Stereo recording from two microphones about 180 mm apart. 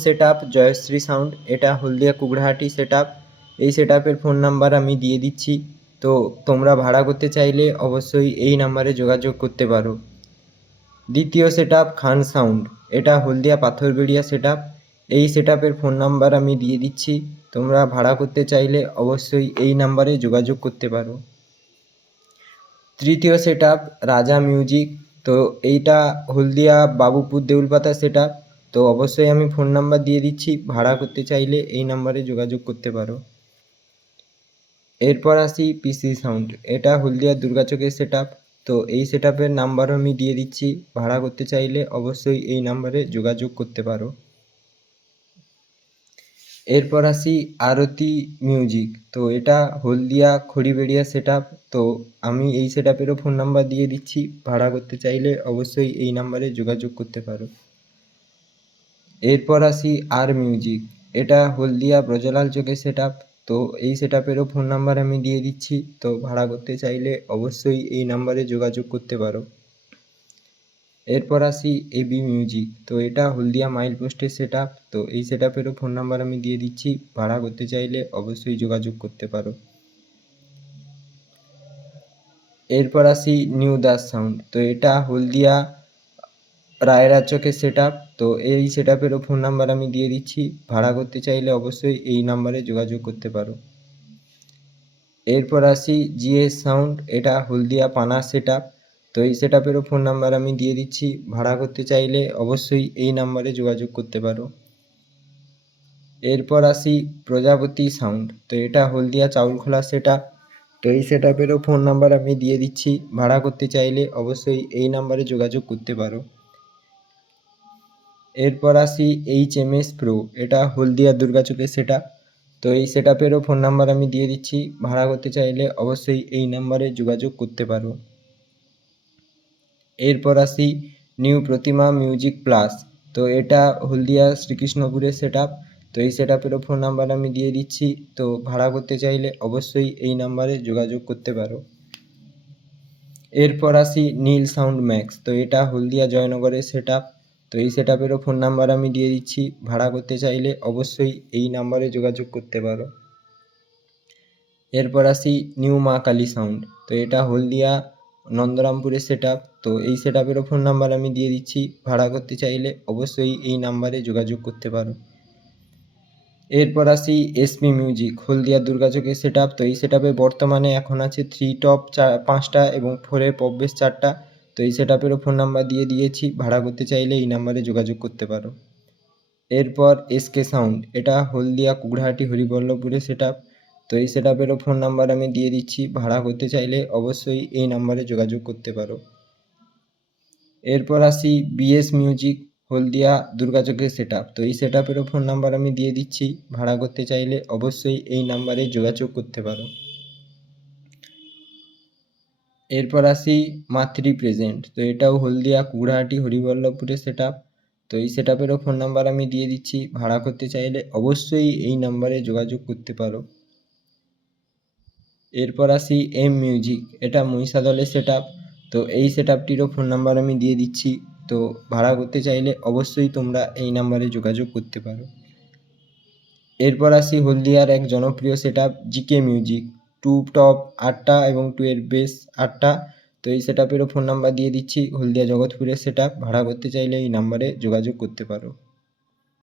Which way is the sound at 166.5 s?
30° right (ahead or behind).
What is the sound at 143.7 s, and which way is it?
Speech, 30° right (ahead or behind).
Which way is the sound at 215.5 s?
30° right (ahead or behind).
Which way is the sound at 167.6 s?
25° right (ahead or behind).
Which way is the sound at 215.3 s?
30° right (ahead or behind).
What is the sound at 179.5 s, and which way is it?
Speech, 25° right (ahead or behind).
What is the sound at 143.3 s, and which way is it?
Speech, 30° right (ahead or behind).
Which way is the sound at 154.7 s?
25° right (ahead or behind).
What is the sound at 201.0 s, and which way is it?
Music, 40° right (ahead or behind).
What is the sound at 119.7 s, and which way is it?
Speech, 25° right (ahead or behind).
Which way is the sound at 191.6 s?
30° right (ahead or behind).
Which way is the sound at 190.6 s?
30° right (ahead or behind).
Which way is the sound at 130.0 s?
30° right (ahead or behind).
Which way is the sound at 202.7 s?
30° right (ahead or behind).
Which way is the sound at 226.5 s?
30° right (ahead or behind).